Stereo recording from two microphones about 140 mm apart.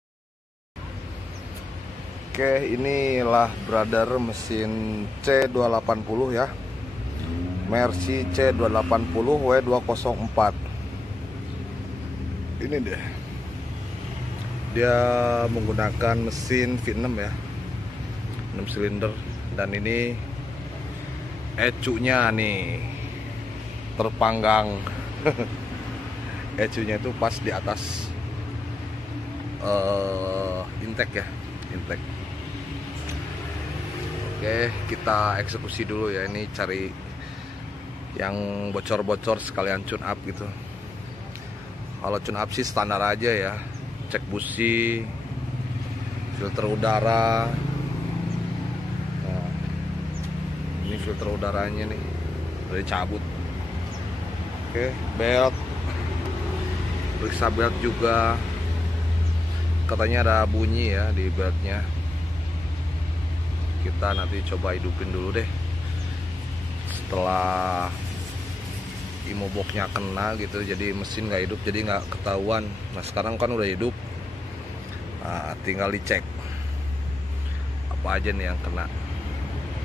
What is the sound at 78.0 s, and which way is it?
Speech, 10° right (ahead or behind).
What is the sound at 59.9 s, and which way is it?
Speech, 20° right (ahead or behind).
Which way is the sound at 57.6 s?
10° right (ahead or behind).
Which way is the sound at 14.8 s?
15° right (ahead or behind).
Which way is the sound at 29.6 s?
20° right (ahead or behind).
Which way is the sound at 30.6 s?
15° right (ahead or behind).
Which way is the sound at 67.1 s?
5° right (ahead or behind).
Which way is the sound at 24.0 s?
5° right (ahead or behind).